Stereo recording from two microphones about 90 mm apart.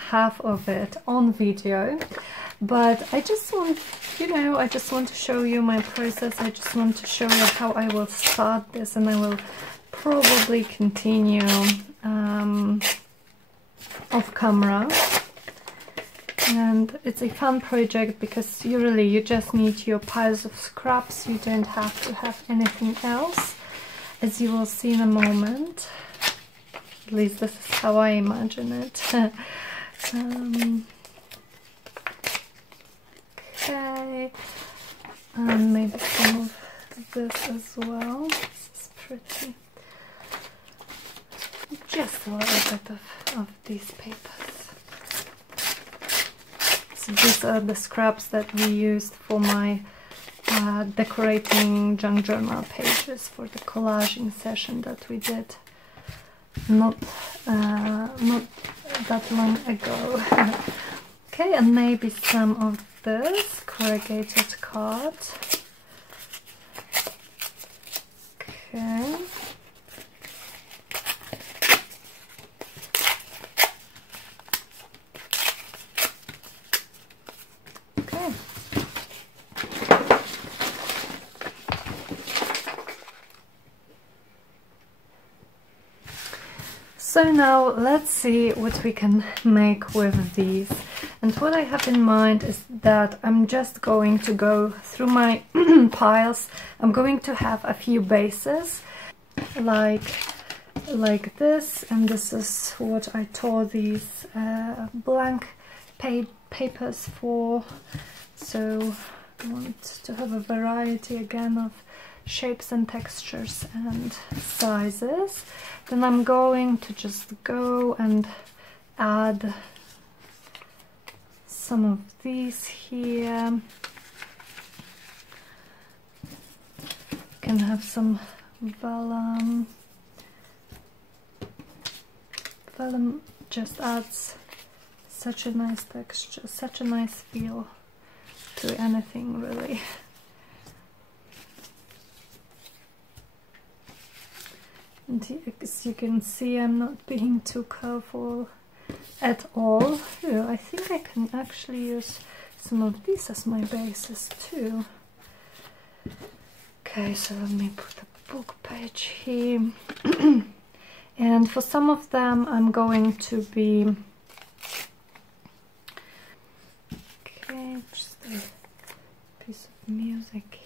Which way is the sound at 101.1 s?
10° right (ahead or behind).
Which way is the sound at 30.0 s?
Centre (ahead or behind).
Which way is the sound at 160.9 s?
15° right (ahead or behind).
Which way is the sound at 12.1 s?
15° right (ahead or behind).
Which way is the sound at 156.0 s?
20° right (ahead or behind).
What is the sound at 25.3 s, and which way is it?
Speech, 5° right (ahead or behind).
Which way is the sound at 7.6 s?
20° right (ahead or behind).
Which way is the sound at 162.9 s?
Centre (ahead or behind).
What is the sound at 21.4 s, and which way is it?
Speech, 40° right (ahead or behind).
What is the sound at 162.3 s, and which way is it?
Speech, 5° right (ahead or behind).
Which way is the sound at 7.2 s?
35° right (ahead or behind).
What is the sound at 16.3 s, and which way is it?
Speech, 15° right (ahead or behind).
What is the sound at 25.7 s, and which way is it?
Speech, 20° right (ahead or behind).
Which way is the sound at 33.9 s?
40° right (ahead or behind).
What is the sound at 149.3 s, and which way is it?
Speech, 25° right (ahead or behind).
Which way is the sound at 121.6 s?
25° right (ahead or behind).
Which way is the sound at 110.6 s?
35° right (ahead or behind).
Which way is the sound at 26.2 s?
5° left (ahead or behind).